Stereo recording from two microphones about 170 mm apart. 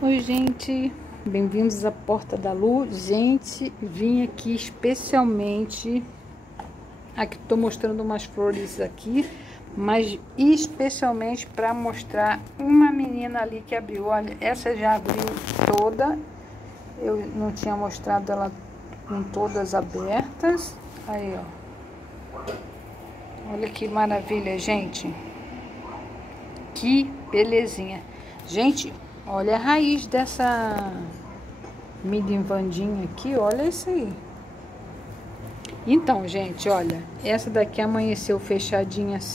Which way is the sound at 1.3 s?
15° left (ahead or behind).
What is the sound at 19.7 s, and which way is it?
A woman's voice, 5° left (ahead or behind).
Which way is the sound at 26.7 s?
5° left (ahead or behind).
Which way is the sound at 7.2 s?
5° left (ahead or behind).